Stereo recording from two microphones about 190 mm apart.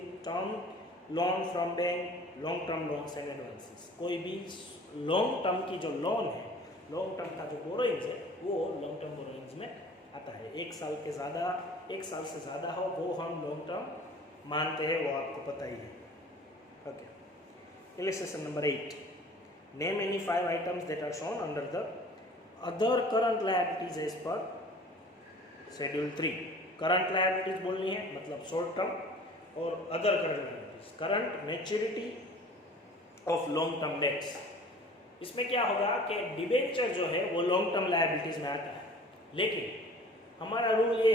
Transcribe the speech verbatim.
Term loan from bank, long term loans and advances. कोई भी long term की जो लोन है, लॉन्ग टर्म का जो बोरोइंग्स है वो लॉन्ग टर्म बोरोइंग्स में आता है। एक साल के ज़्यादा एक साल से ज़्यादा हो वो हम लॉन्ग टर्म मानते हैं, वो आपको पता ही है। Okay, illustration number eight, name any five items that are shown under the other current liabilities as per schedule three. Current liabilities बोलनी है मतलब शॉर्ट टर्म और other current liabilities, current maturity of long term debts. इसमें क्या होगा कि debenture जो है वो लॉन्ग टर्म लायबिलिटीज में आता है, लेकिन हमारा रूल ये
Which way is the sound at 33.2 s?
20° left (ahead or behind).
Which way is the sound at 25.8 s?
20° left (ahead or behind).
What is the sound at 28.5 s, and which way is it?
A man's voice, 25° left (ahead or behind).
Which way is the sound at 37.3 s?
25° left (ahead or behind).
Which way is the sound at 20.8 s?
15° left (ahead or behind).